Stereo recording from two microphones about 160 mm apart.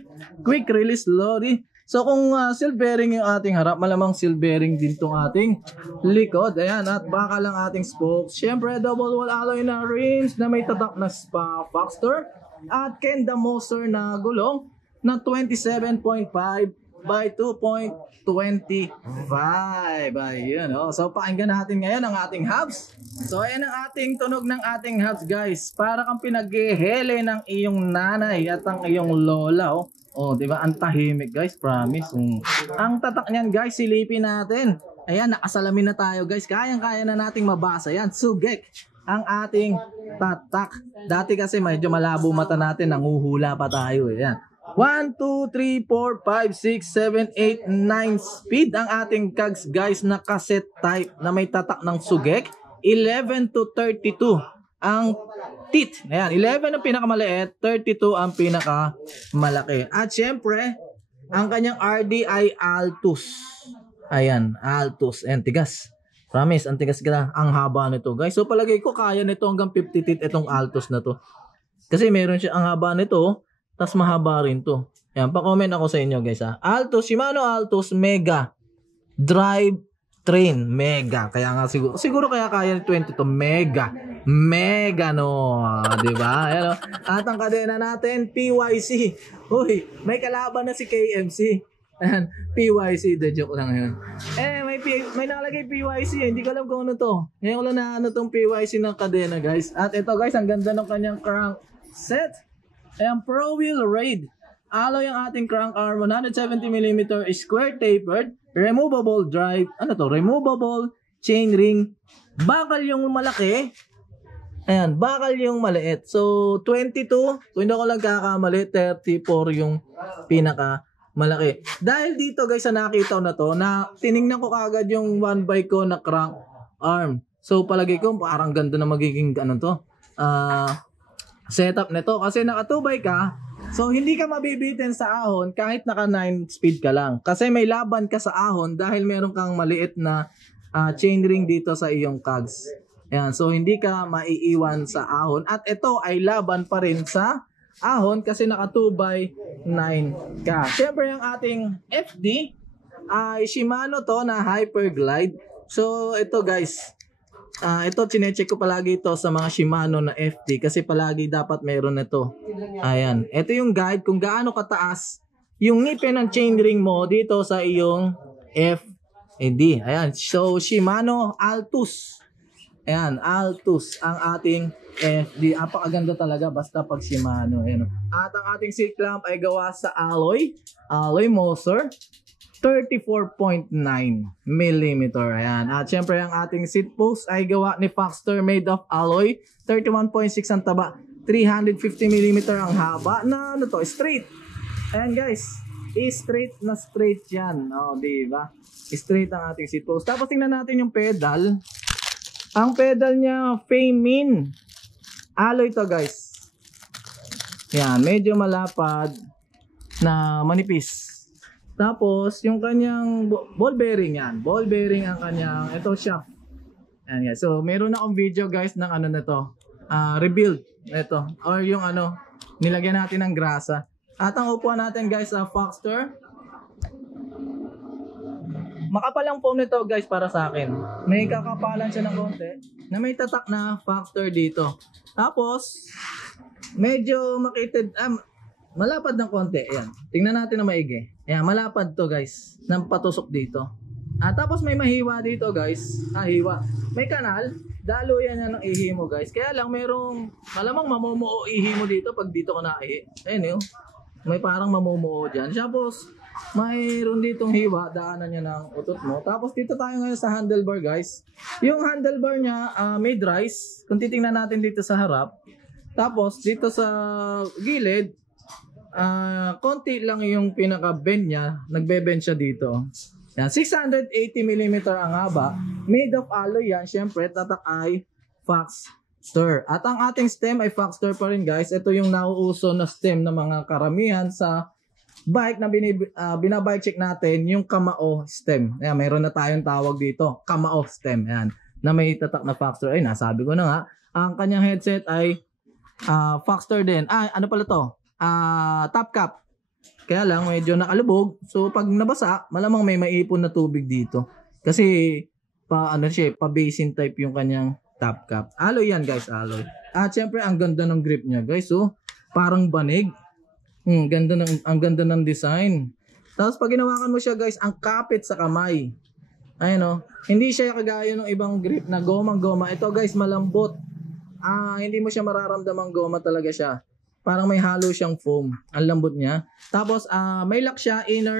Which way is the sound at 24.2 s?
25° left (ahead or behind).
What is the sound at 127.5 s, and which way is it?
Speech, 20° left (ahead or behind).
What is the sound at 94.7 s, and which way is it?
A man's voice, 20° left (ahead or behind).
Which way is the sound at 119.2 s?
Centre (ahead or behind).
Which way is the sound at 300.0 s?
Centre (ahead or behind).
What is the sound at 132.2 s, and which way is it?
Speech, 20° left (ahead or behind).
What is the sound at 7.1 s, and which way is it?
Speech, 20° left (ahead or behind).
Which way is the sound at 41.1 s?
25° left (ahead or behind).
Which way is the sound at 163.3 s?
20° left (ahead or behind).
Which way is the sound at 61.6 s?
20° left (ahead or behind).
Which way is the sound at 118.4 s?
20° left (ahead or behind).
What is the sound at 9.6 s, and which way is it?
Speech, centre (ahead or behind).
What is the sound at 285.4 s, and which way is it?
Speech, 20° left (ahead or behind).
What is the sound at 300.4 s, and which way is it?
Speech, 20° left (ahead or behind).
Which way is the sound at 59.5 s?
20° left (ahead or behind).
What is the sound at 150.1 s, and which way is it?
Speech, centre (ahead or behind).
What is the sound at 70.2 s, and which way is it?
Speech, centre (ahead or behind).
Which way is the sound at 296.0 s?
Centre (ahead or behind).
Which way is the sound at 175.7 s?
20° left (ahead or behind).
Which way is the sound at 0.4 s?
Centre (ahead or behind).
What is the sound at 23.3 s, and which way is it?
Speech, 20° left (ahead or behind).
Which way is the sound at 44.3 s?
Centre (ahead or behind).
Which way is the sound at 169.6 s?
Centre (ahead or behind).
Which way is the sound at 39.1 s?
Centre (ahead or behind).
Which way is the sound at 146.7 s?
20° left (ahead or behind).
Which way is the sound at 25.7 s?
Centre (ahead or behind).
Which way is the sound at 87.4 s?
20° left (ahead or behind).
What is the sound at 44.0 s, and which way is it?
Speech, 15° left (ahead or behind).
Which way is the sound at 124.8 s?
20° left (ahead or behind).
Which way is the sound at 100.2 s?
15° left (ahead or behind).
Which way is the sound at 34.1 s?
20° left (ahead or behind).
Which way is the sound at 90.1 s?
20° left (ahead or behind).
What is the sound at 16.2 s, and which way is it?
Speech, 10° left (ahead or behind).